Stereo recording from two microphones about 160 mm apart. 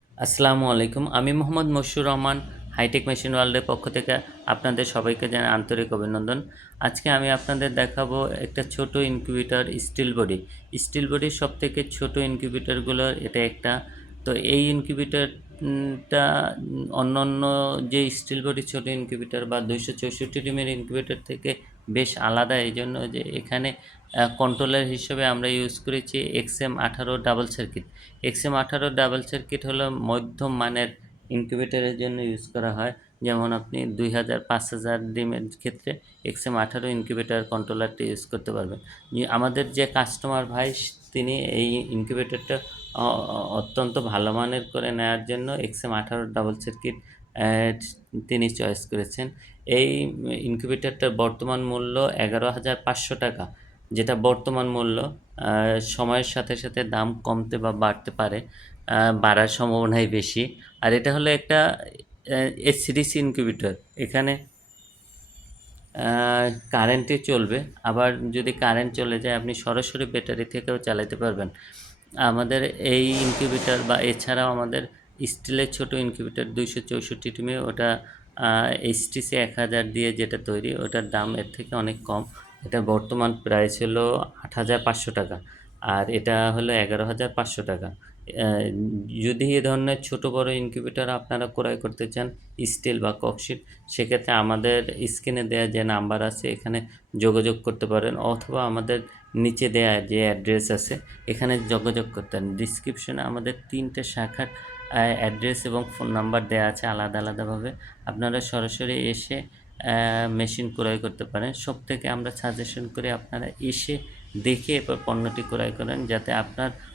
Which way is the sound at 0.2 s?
15° right (ahead or behind).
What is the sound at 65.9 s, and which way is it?
Speech, 10° right (ahead or behind).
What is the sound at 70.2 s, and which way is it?
Speech, 5° right (ahead or behind).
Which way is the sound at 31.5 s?
35° right (ahead or behind).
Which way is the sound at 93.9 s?
15° right (ahead or behind).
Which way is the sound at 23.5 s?
5° right (ahead or behind).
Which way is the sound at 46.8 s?
10° right (ahead or behind).